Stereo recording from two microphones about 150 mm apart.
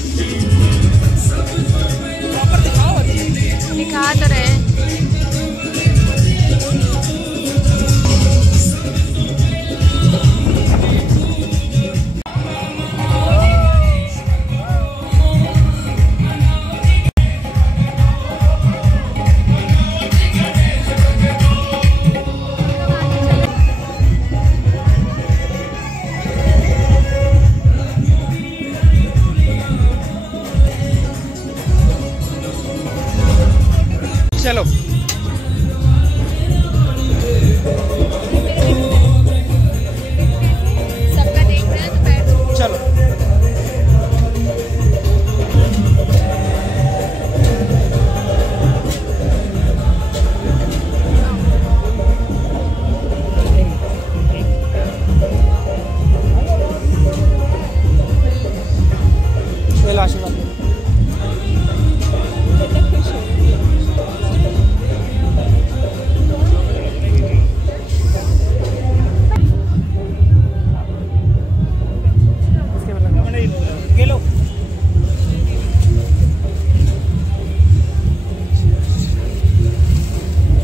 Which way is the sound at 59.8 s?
25° right (ahead or behind).